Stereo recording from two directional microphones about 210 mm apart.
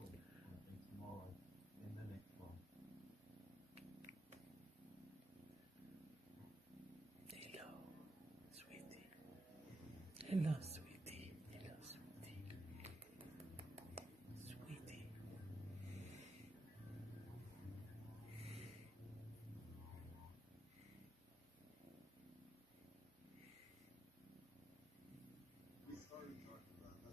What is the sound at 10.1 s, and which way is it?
Whispering, 30° right (ahead or behind).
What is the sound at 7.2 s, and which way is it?
Whispering, 30° right (ahead or behind).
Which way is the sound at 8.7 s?
30° right (ahead or behind).